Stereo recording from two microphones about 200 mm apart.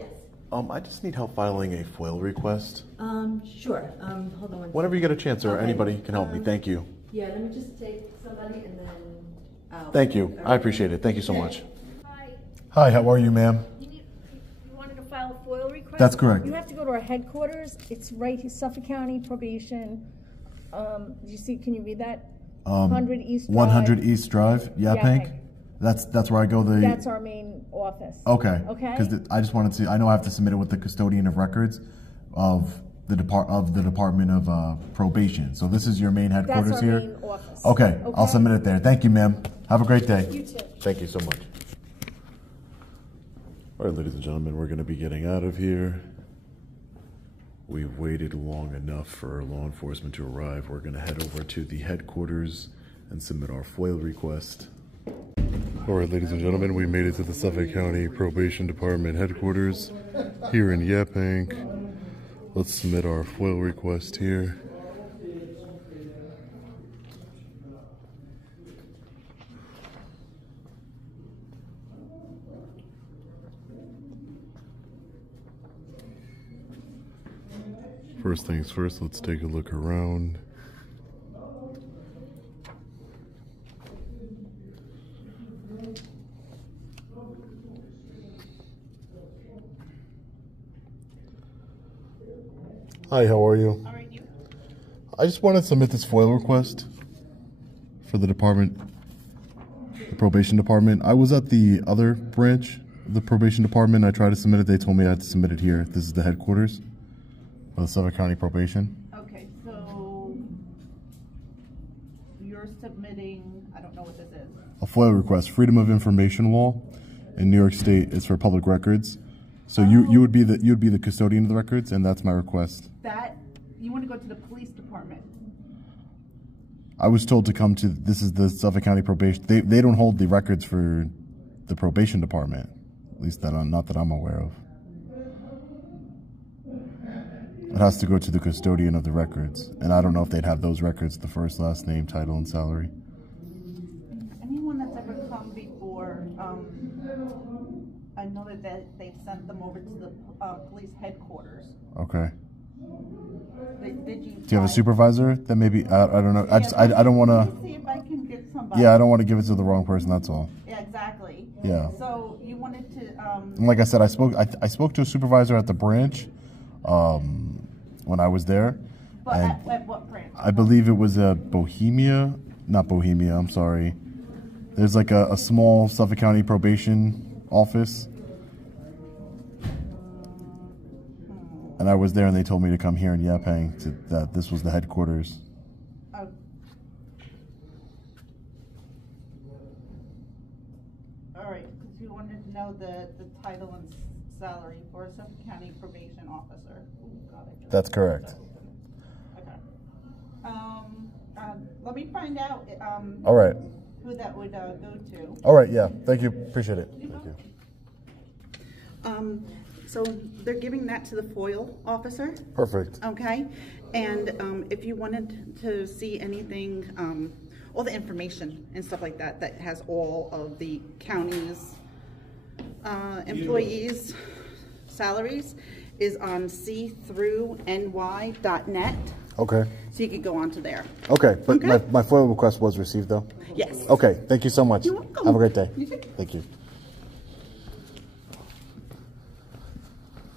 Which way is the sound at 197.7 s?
15° right (ahead or behind).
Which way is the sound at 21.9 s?
5° right (ahead or behind).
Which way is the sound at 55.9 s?
5° right (ahead or behind).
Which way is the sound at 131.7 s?
15° right (ahead or behind).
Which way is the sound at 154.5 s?
15° right (ahead or behind).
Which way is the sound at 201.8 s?
5° right (ahead or behind).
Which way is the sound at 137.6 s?
15° right (ahead or behind).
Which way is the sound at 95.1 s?
20° right (ahead or behind).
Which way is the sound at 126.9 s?
15° right (ahead or behind).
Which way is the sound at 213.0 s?
5° right (ahead or behind).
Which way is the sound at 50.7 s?
15° left (ahead or behind).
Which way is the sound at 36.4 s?
10° right (ahead or behind).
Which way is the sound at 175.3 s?
15° right (ahead or behind).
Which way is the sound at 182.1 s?
15° right (ahead or behind).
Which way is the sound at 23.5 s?
15° left (ahead or behind).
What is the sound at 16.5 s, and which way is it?
A man's voice, 10° right (ahead or behind).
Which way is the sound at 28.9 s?
10° left (ahead or behind).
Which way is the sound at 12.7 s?
5° right (ahead or behind).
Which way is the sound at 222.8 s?
5° right (ahead or behind).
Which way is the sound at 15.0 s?
10° right (ahead or behind).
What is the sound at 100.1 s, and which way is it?
A man's voice, 20° right (ahead or behind).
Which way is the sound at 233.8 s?
20° right (ahead or behind).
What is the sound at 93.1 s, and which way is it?
A man's voice, 15° right (ahead or behind).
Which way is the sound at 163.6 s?
15° right (ahead or behind).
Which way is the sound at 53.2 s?
15° right (ahead or behind).